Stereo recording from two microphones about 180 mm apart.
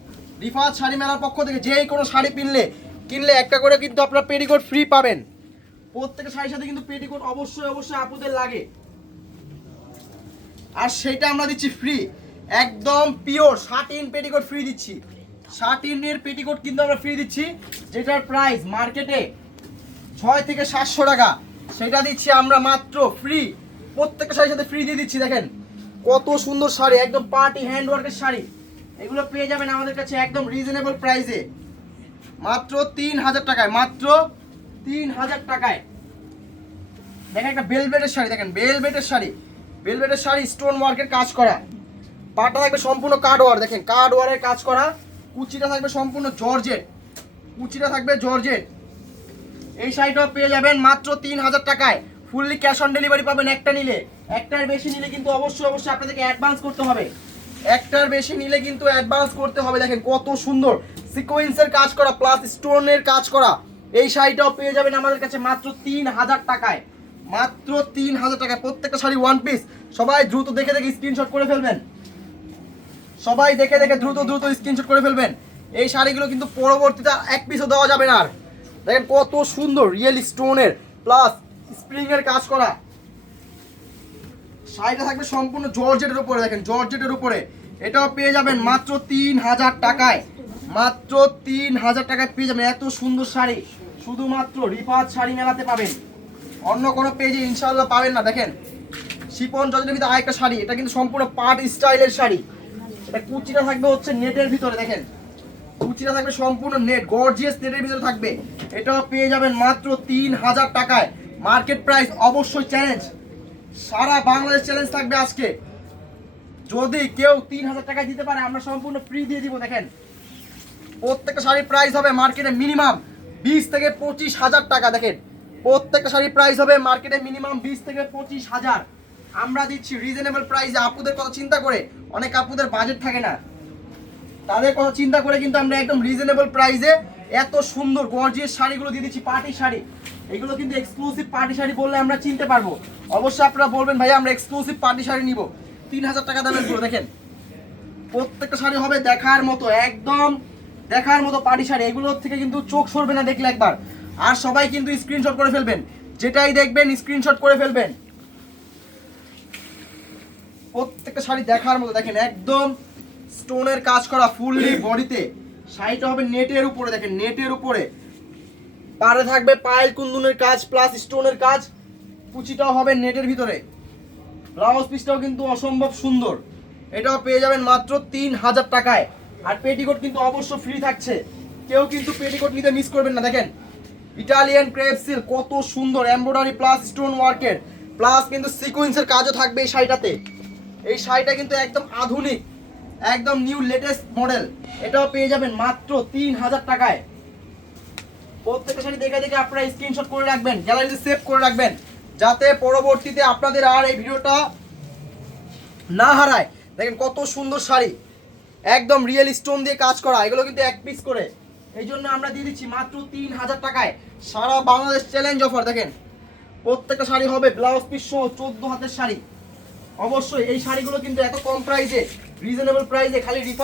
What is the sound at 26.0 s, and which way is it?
Speech, 20° right (ahead or behind).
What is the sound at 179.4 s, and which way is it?
A man's voice, 5° left (ahead or behind).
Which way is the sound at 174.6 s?
5° left (ahead or behind).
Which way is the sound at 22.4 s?
10° right (ahead or behind).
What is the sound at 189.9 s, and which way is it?
A man's voice, 5° left (ahead or behind).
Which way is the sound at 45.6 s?
Centre (ahead or behind).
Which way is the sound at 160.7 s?
Centre (ahead or behind).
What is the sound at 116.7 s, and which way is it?
Speech, 10° left (ahead or behind).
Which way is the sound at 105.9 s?
10° left (ahead or behind).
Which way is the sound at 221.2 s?
Centre (ahead or behind).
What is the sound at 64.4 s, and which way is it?
A man's voice, 5° right (ahead or behind).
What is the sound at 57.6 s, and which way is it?
A man's voice, 5° right (ahead or behind).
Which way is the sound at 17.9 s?
5° right (ahead or behind).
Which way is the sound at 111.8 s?
5° left (ahead or behind).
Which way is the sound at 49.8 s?
5° left (ahead or behind).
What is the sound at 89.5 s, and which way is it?
A man's voice, 5° left (ahead or behind).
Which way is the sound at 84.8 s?
5° left (ahead or behind).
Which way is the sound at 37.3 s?
Centre (ahead or behind).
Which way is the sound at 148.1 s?
10° right (ahead or behind).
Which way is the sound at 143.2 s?
Centre (ahead or behind).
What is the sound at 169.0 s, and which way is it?
Speech, 20° right (ahead or behind).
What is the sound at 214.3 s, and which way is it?
A man's voice, 5° left (ahead or behind).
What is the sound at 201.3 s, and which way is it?
A man's voice, centre (ahead or behind).